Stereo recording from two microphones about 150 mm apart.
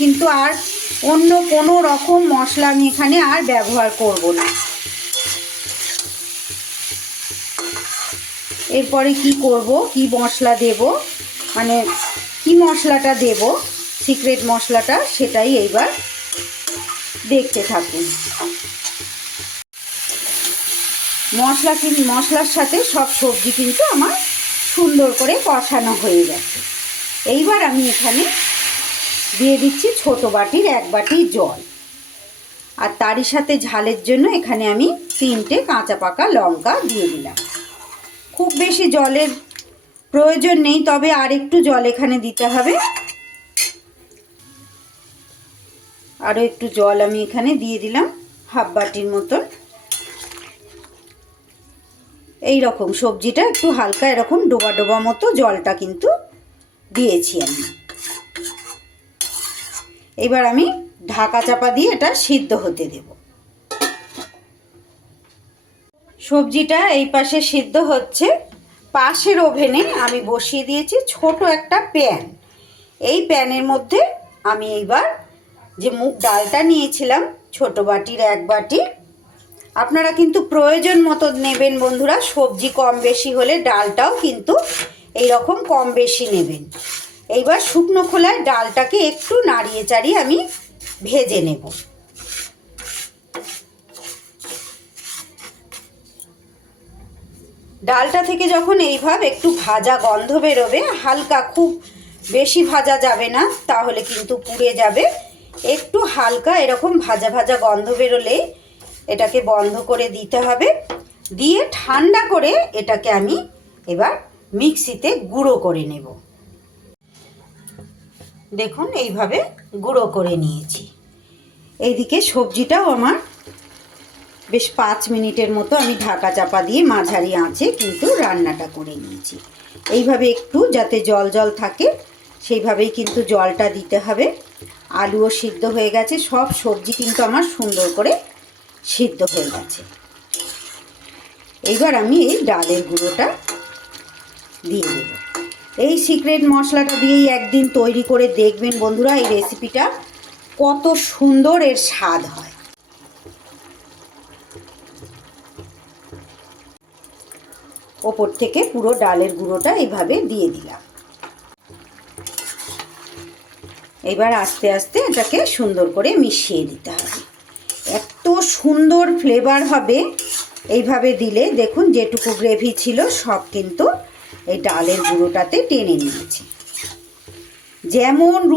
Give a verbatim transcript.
কিন্তু আর অন্য কোনো রকম মশলা আমি এখানে আর ব্যবহার করব না। এরপরে কি করব, কি মশলা দেব, মানে কি মশলাটা দেব, সিক্রেট মশলাটা, সেটাই এইবার দেখতে থাকুন। মশলা কিন্তু মশলার সাথে সব সবজি কিন্তু আমার সুন্দর করে কষানো হয়ে গেছে। এইবার আমি এখানে দিয়ে দিচ্ছি ছোটো বাটির এক বাটি জল, আর তারই সাথে ঝালের জন্য এখানে আমি তিনটে কাঁচা পাকা লঙ্কা দিয়ে দিলাম। খুব বেশি জলের প্রয়োজন নেই, তবে আর একটু জল এখানে দিতে হবে। আরও একটু জল আমি এখানে দিয়ে দিলাম, হাফ বাটির মতন। এই রকম সবজিটা একটু হালকা এরকম ডোবা ডোবা মতো জলটা কিন্তু দিয়েছি আমি। এবার আমি ঢাকা চাপা দিয়ে এটা সিদ্ধ হতে দেব। সবজিটা এই পাশে সিদ্ধ হচ্ছে, পাশের ওভেনে আমি বসিয়ে দিয়েছি ছোট একটা প্যান। এই প্যানের মধ্যে আমি এইবার যে মুগ ডালটা নিয়েছিলাম ছোট বাটির এক বাটি, আপনারা কিন্তু প্রয়োজন মতো নেবেন বন্ধুরা। সবজি কম বেশি হলে ডালটাও কিন্তু এই রকম কম বেশি নেবেন। এইবার শুকনো খোলায় ডালটাকে একটু নাড়িয়ে চাড়িয়ে আমি ভেজে নেব। ডালটা থেকে যখন এইভাবে একটু ভাজা গন্ধ বেরোবে, হালকা, খুব বেশি ভাজা যাবে না, তাহলে কিন্তু পুড়ে যাবে। একটু হালকা এরকম ভাজা ভাজা গন্ধ বেরোলেই এটাকে বন্ধ করে দিতে হবে। দিয়ে ঠান্ডা করে এটাকে আমি এবার মিক্সিতে গুঁড়ো করে নেব। দেখুন এইভাবে গুঁড়ো করে নিয়েছি। এইদিকে সবজিটাও আমার বেশ পাঁচ মিনিটের মতো আমি ঢাকা চাপা দিয়ে মাঝারি আঁচে কিন্তু রান্নাটা করে নিয়েছি। এইভাবে একটু যাতে জল জল থাকে সেইভাবেই কিন্তু জলটা দিতে হবে। আলুও সিদ্ধ হয়ে গেছে, সব সবজি কিন্তু আমার সুন্দর করে সিদ্ধ হয়ে গেছে। এইবার আমি এই ডালের গুঁড়োটা দিয়ে দেব। এই সিক্রেট মশলাটা দিয়েই একদিন তৈরি করে দেখবেন বন্ধুরা, এই রেসিপিটা কত সুন্দর এর স্বাদ হয়। ওপর থেকে পুরো ডালের গুঁড়োটা এইভাবে দিয়ে দিলাম। এবার আস্তে আস্তে এটাকে সুন্দর করে মিশিয়ে দিতে হবে। এত সুন্দর ফ্লেভার হবে এইভাবে দিলে। দেখুন যেটুকু গ্রেভি ছিল সব কিন্তু এই ডালের গুঁড়োটাতে টেনে নিয়েছে। যেমন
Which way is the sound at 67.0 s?
5° left (ahead or behind).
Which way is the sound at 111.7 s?
10° left (ahead or behind).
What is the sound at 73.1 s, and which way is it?
A woman's voice, 10° left (ahead or behind).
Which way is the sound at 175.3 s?
15° left (ahead or behind).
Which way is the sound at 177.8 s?
20° left (ahead or behind).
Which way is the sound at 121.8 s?
20° left (ahead or behind).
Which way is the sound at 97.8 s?
10° left (ahead or behind).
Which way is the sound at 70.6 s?
40° left (ahead or behind).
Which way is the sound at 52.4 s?
10° left (ahead or behind).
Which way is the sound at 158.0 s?
30° left (ahead or behind).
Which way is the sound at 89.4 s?
10° left (ahead or behind).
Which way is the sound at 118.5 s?
15° left (ahead or behind).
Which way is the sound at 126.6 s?
20° left (ahead or behind).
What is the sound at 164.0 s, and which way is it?
A woman's voice, 15° left (ahead or behind).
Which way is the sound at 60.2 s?
15° left (ahead or behind).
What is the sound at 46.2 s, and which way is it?
Speech, 10° left (ahead or behind).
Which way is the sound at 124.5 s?
20° left (ahead or behind).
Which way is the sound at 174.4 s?
20° left (ahead or behind).